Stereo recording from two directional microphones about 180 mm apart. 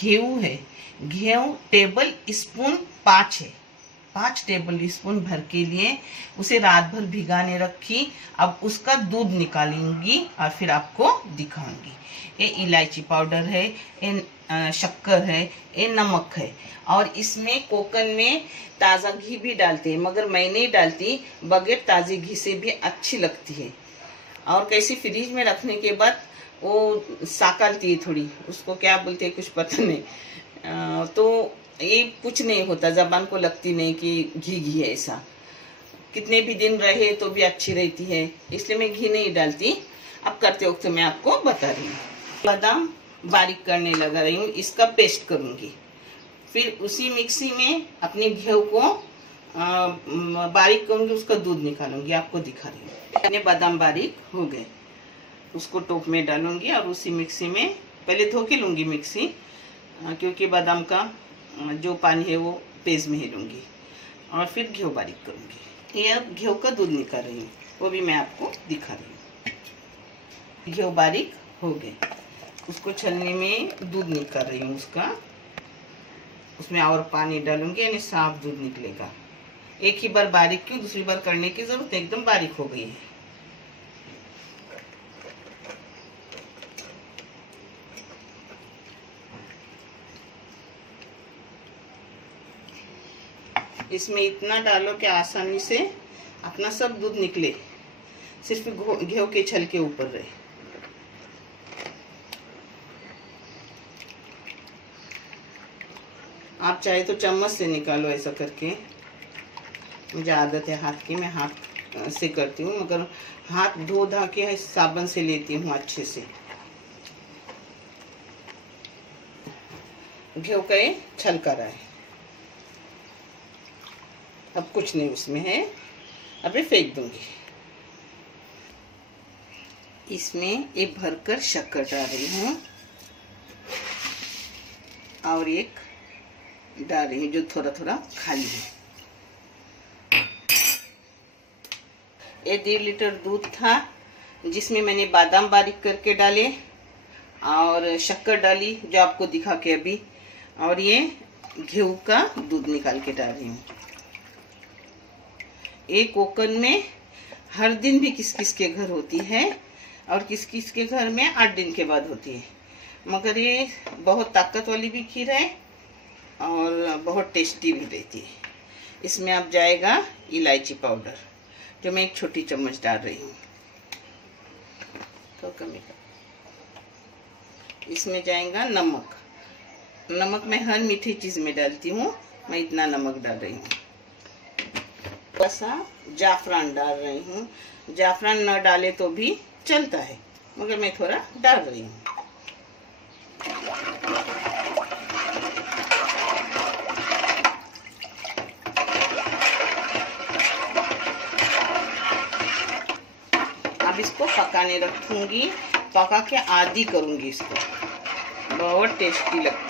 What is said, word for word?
घेऊ है, घेऊ टेबल स्पून पाँच है, पाँच टेबल स्पून भर के लिए उसे रात भर भिगाने रखी। अब उसका दूध निकालेंगी और फिर आपको दिखाऊंगी। ये इलायची पाउडर है, ये शक्कर है, ये नमक है, और इसमें कोकन में ताज़ा घी भी डालते हैं, मगर मैं नहीं डालती, बगैर ताज़े घी से भी अच्छी लगती है। और कैसी फ्रीज में रखने के बाद वो साकलती है थोड़ी, उसको क्या बोलते हैं कुछ पता नहीं, आ, तो ये कुछ नहीं होता, ज़बान को लगती नहीं कि घी घी है ऐसा। कितने भी दिन रहे तो भी अच्छी रहती है, इसलिए मैं घी नहीं डालती। अब करते वक्त मैं आपको बता रही हूँ। बादाम बारीक करने लगा रही हूँ, इसका पेस्ट करूँगी। फिर उसी मिक्सी में अपने घेऊ को आ, बारीक करूँगी, उसका दूध निकालूंगी, आपको दिखा रही हूँ। अपने बादाम बारीक हो गए, उसको टोप में डालूंगी और उसी मिक्सी में पहले धो के लूँगी मिक्सी, क्योंकि बादाम का जो पानी है वो पेज में ही लूँगी, और फिर घेऊ बारीक करूँगी। ये अब घेऊ का दूध निकाल रही हूँ, वो भी मैं आपको दिखा रही हूँ। घेऊ बारीक हो गए, उसको छलनी में दूध निकाल रही हूँ उसका, उसमें और पानी डालूंगी, यानी साफ दूध निकलेगा। एक ही बार बारीक क्यों, दूसरी बार करने की जरूरत है, एकदम बारीक हो गई है। इसमें इतना डालो कि आसानी से अपना सब दूध निकले, सिर्फ घेऊ के छल के ऊपर रहे। आप चाहे तो चम्मच से निकालो ऐसा करके, मुझे आदत है हाथ की, मैं हाथ से करती हूँ, मगर हाथ धो धा के साबुन से लेती हूँ अच्छे से। घेऊ का ये छल कर रहा है, अब कुछ नहीं उसमें है, अभी फेंक दूंगी। इसमें ये भरकर शक्कर डाल रही हूँ, और एक डाल रही हूँ जो थोड़ा थोड़ा खाली है। ये डेढ़ लीटर दूध था, जिसमें मैंने बादाम बारीक करके डाले और शक्कर डाली जो आपको दिखा के अभी, और ये घेऊ का दूध निकाल के डाल रही हूँ। एक कोकन में हर दिन भी किस किस के घर होती है, और किस किस के घर में आठ दिन के बाद होती है, मगर ये बहुत ताकत वाली भी खीर है और बहुत टेस्टी भी रहती है। इसमें अब जाएगा इलायची पाउडर, जो मैं एक छोटी चम्मच डाल रही हूँ, तो कमी का। इसमें जाएगा नमक, नमक मैं हर मीठी चीज़ में डालती हूँ, मैं इतना नमक डाल रही हूँ। थोड़ा सा जाफरान डाल रही हूँ, जाफरान न डाले तो भी चलता है, मगर मैं थोड़ा डाल रही हूँ। अब इसको पकाने रखूंगी, पका के आधी करूंगी इसको, बहुत टेस्टी लगती है।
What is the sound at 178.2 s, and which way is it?
Speech, 65° left (ahead or behind).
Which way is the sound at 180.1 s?
65° left (ahead or behind).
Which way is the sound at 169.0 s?
75° left (ahead or behind).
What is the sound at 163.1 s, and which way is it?
A man's voice, 60° left (ahead or behind).